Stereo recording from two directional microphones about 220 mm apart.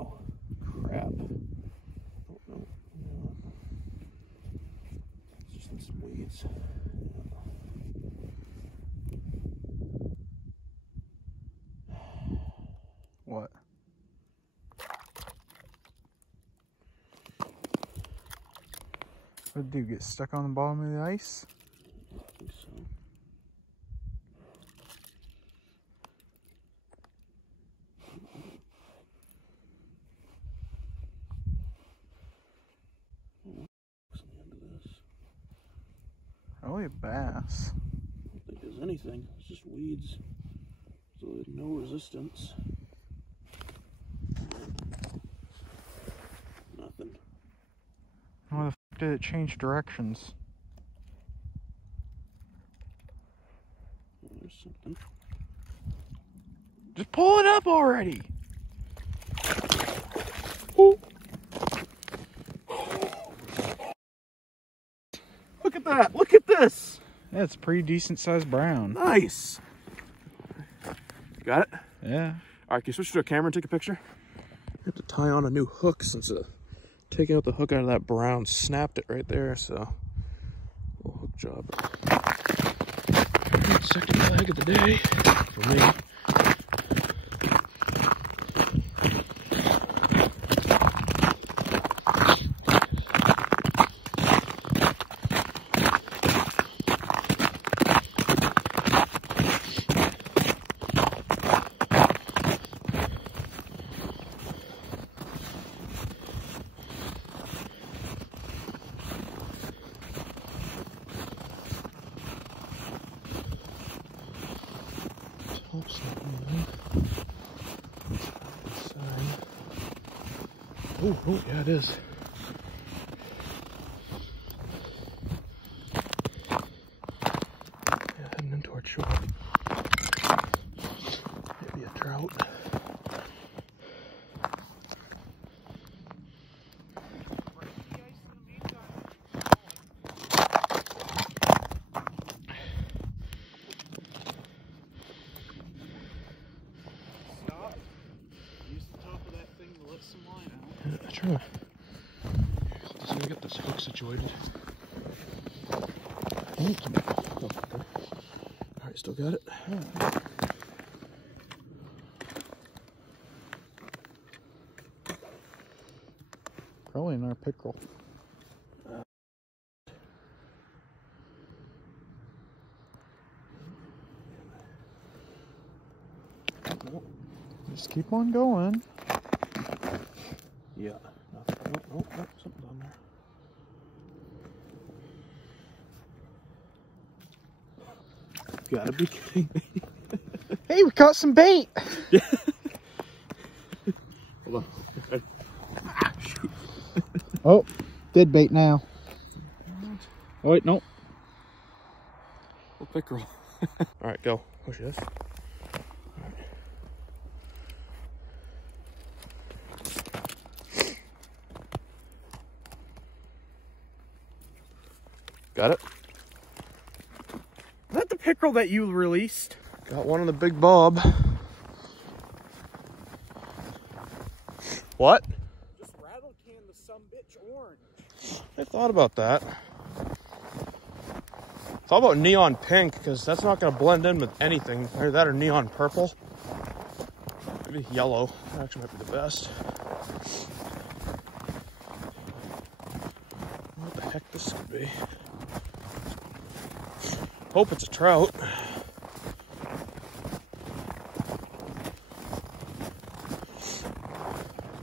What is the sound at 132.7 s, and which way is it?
Walk, 5° right (ahead or behind).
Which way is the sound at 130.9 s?
5° left (ahead or behind).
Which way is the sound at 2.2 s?
15° right (ahead or behind).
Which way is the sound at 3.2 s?
15° right (ahead or behind).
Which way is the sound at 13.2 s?
15° right (ahead or behind).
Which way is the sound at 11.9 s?
Centre (ahead or behind).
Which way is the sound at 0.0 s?
30° right (ahead or behind).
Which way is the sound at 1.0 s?
Centre (ahead or behind).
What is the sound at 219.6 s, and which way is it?
Speech, 15° right (ahead or behind).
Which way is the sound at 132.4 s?
5° right (ahead or behind).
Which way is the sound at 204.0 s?
5° right (ahead or behind).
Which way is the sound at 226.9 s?
25° left (ahead or behind).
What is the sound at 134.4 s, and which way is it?
Walk, 5° right (ahead or behind).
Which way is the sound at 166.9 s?
20° left (ahead or behind).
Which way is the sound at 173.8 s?
5° right (ahead or behind).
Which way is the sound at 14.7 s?
Centre (ahead or behind).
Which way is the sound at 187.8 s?
5° right (ahead or behind).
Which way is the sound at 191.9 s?
5° right (ahead or behind).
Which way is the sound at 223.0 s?
Centre (ahead or behind).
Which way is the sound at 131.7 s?
10° left (ahead or behind).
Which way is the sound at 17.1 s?
Centre (ahead or behind).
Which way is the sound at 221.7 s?
20° right (ahead or behind).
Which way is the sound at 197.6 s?
5° right (ahead or behind).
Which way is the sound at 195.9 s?
5° right (ahead or behind).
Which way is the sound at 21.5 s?
Centre (ahead or behind).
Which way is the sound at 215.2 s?
10° right (ahead or behind).